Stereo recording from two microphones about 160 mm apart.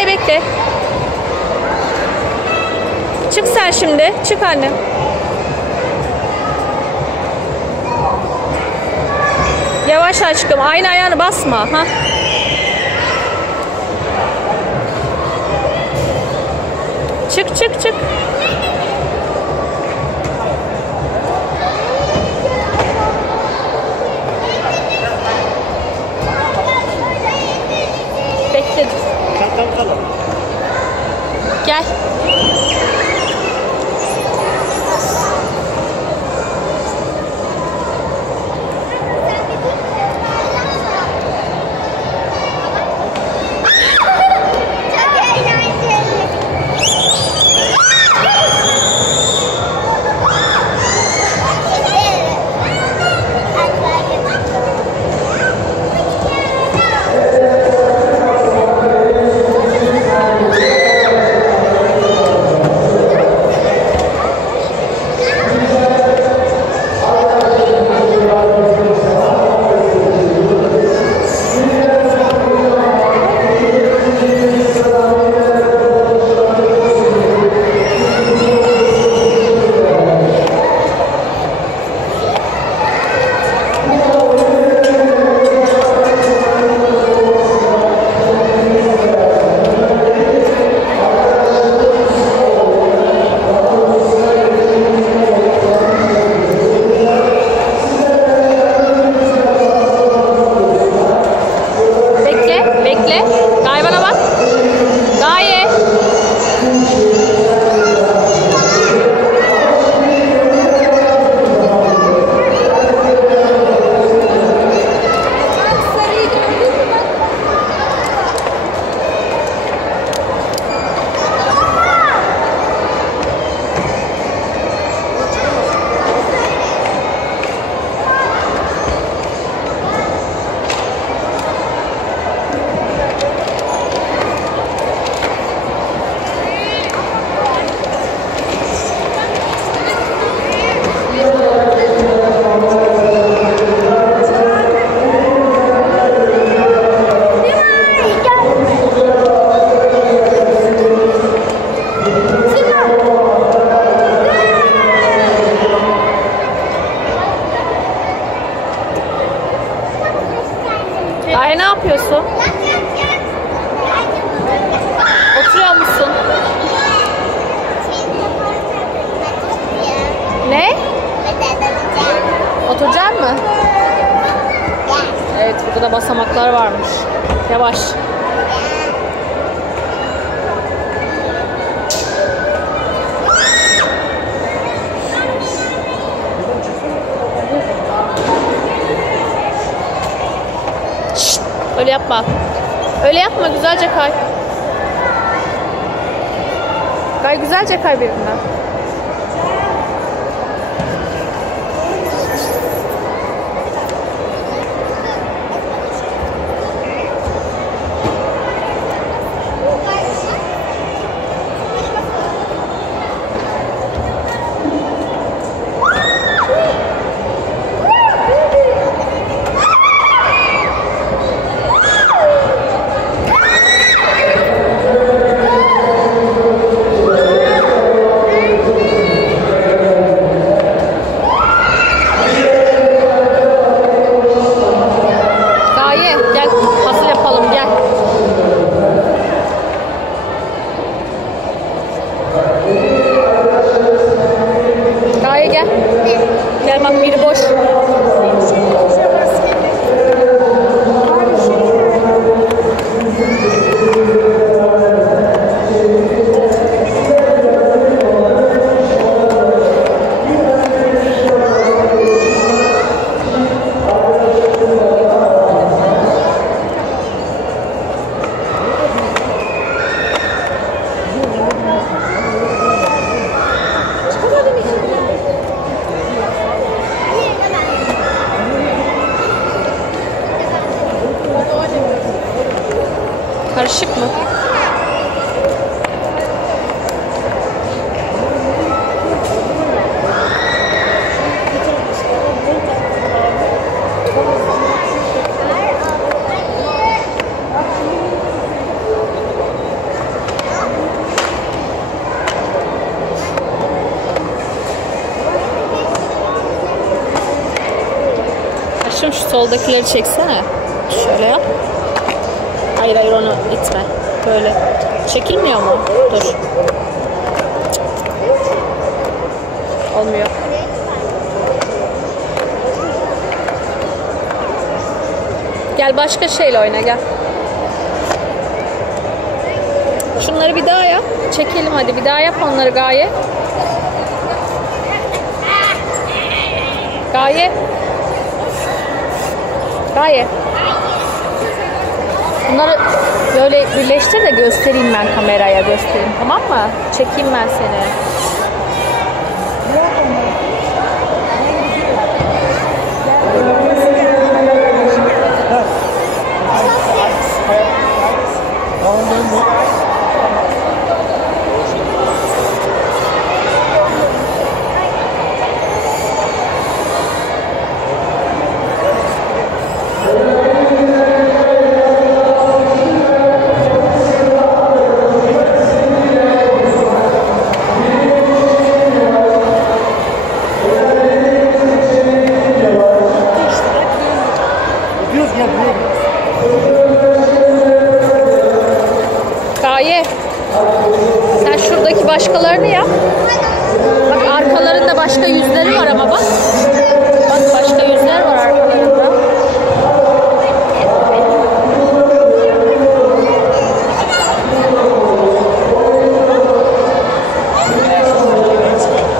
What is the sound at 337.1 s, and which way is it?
A woman's voice, 5° left (ahead or behind).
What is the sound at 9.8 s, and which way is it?
A woman's voice, 10° right (ahead or behind).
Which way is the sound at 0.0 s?
Centre (ahead or behind).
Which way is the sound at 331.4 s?
25° right (ahead or behind).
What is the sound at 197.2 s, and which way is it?
Speech, 15° right (ahead or behind).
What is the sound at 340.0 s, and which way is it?
Speech, 10° left (ahead or behind).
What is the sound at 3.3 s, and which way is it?
A woman's voice, 10° right (ahead or behind).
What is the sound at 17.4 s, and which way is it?
Speech, 5° right (ahead or behind).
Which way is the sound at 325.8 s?
25° right (ahead or behind).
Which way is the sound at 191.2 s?
Centre (ahead or behind).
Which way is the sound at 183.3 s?
60° right (ahead or behind).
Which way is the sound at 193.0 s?
Centre (ahead or behind).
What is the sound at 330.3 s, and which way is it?
Speech, 45° right (ahead or behind).